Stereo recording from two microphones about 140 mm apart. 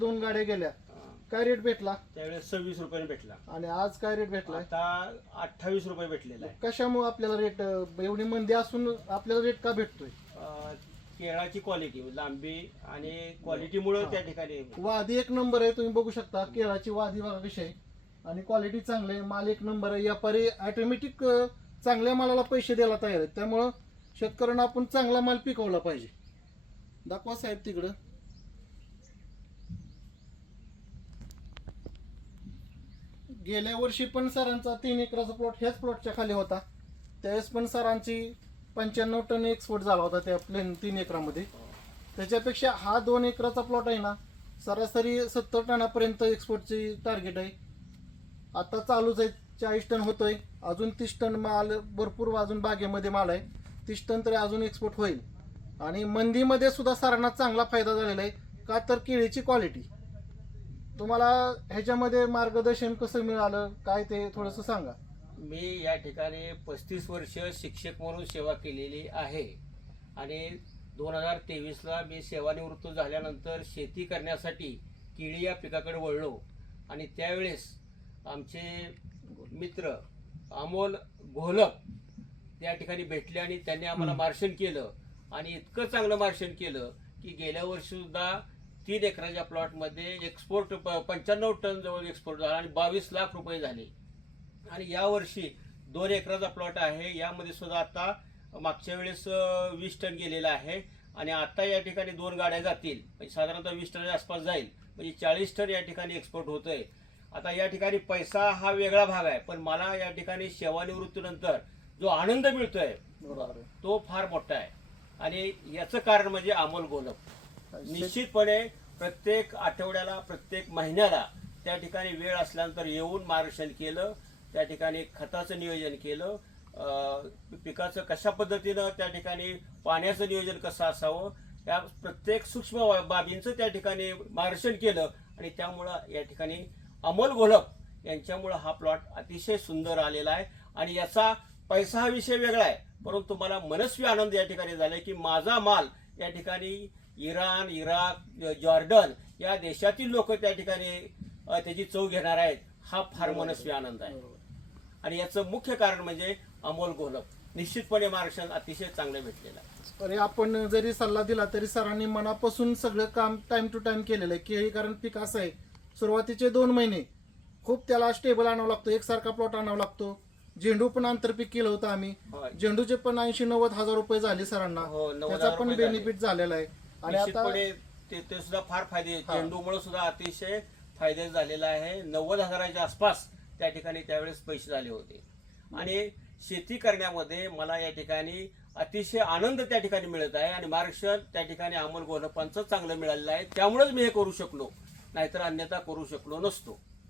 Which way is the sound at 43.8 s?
5° left (ahead or behind).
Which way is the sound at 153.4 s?
25° left (ahead or behind).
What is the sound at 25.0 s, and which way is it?
Speech, 80° left.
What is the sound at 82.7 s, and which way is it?
Speech, 30° left (ahead or behind).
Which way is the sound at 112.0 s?
30° left (ahead or behind).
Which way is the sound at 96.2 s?
30° left (ahead or behind).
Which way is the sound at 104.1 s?
35° left (ahead or behind).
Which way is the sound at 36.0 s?
15° left (ahead or behind).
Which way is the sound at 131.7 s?
25° left (ahead or behind).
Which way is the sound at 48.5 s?
20° left (ahead or behind).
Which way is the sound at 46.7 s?
10° left (ahead or behind).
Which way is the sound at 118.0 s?
25° left (ahead or behind).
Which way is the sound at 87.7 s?
30° left (ahead or behind).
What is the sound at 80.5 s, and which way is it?
A man's voice, 30° left (ahead or behind).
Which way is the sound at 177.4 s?
25° left (ahead or behind).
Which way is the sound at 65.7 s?
20° left (ahead or behind).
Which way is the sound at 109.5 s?
30° left (ahead or behind).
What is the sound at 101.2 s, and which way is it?
Speech, 30° left (ahead or behind).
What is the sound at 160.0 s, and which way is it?
Speech, centre (ahead or behind).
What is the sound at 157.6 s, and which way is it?
Speech, 25° left (ahead or behind).